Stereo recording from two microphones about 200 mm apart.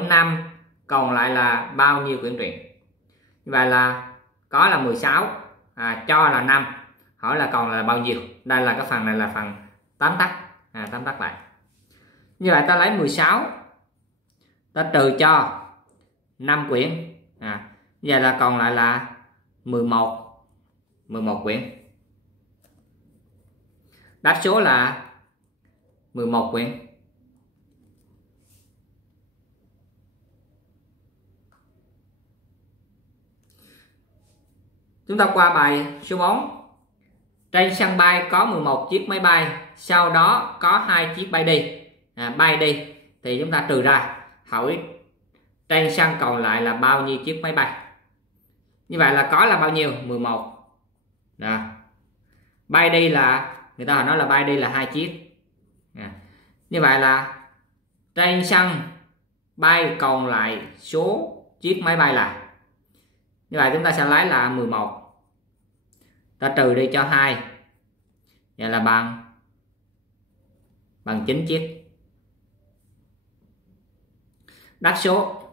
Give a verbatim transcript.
năm còn lại là bao nhiêu quyển truyện? Như vậy là có là mười sáu, à, cho là năm, hỏi là còn là bao nhiêu? Đây là cái phần này là phần tóm tắt, à, tóm tắt lại. Như vậy ta lấy mười sáu, ta trừ cho năm quyển, à, như vậy là còn lại là mười một, mười một quyển. Đáp số là mười một quyển. Chúng ta qua bài số bốn. Trên sân bay có mười một chiếc máy bay, sau đó có hai chiếc bay đi, à, bay đi thì chúng ta trừ ra, hỏi trên sân còn lại là bao nhiêu chiếc máy bay? Như vậy là có là bao nhiêu? mười một. Đó. Bay đi là người ta nói là bay đi là hai chiếc. À. Như vậy là trên sân bay còn lại số chiếc máy bay là, như vậy chúng ta sẽ lấy là mười một, ta trừ đi cho hai, vậy là bằng bằng chín chiếc. Đáp số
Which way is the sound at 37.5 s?
30° left (ahead or behind).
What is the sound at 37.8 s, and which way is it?
Speech, 25° left (ahead or behind).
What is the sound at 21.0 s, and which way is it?
A man's voice, 25° left (ahead or behind).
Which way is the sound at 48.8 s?
25° left (ahead or behind).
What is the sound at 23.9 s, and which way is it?
Speech, 20° left (ahead or behind).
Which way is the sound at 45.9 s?
25° left (ahead or behind).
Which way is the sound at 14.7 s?
25° left (ahead or behind).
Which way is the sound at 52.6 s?
30° left (ahead or behind).